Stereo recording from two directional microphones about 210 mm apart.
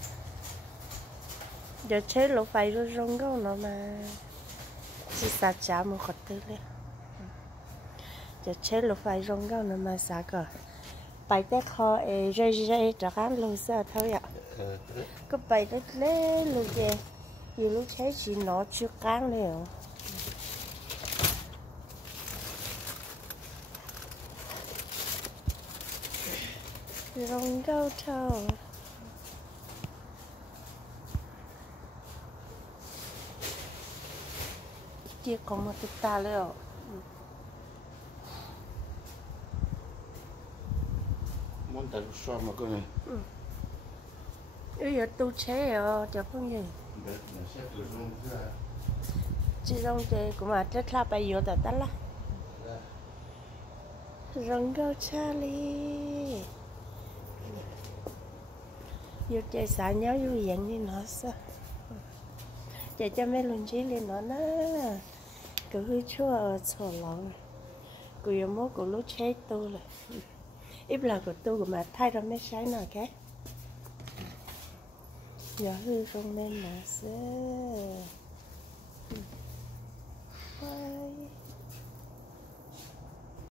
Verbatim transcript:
giờ chế lỗ phải rồi rong gấu nó mà chỉ xả chả một khẩu tư liền giờ chế lỗ phải rong gấu nó mà xả cờ bài té kho ấy rơi rơi cho hắn luôn sợ thôi ạ có bài té lé luôn kìa nhiều lúc chế chỉ nó chưa cán liền rong gấu thôi chia còn một tụt ta luôn món tàu xoa mà coi này bây giờ tu chế rồi chả có gì chỉ rong chơi cũng mà rất là bây giờ ta ta là rong gấu Charlie giờ chơi xả nhau vui vẻ như nó sao chạy cho mấy lần chỉ lên nó nó cứ hơi chua ở sổ lòng cứ yêu mốt của lúc chết tu rồi ít là của tu mà thay ra mấy trái nào cái giờ hư không nên mà sẽ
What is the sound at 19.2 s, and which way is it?
Speech, 15° left (ahead or behind).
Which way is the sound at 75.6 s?
15° left (ahead or behind).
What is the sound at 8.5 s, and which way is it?
A woman's voice, 5° right (ahead or behind).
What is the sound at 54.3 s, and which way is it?
A woman's voice, 5° right (ahead or behind).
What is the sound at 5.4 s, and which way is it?
Speech, 10° right (ahead or behind).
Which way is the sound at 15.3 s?
10° right (ahead or behind).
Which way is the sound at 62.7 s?
5° left (ahead or behind).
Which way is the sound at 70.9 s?
Centre (ahead or behind).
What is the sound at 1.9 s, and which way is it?
Speech, 5° right (ahead or behind).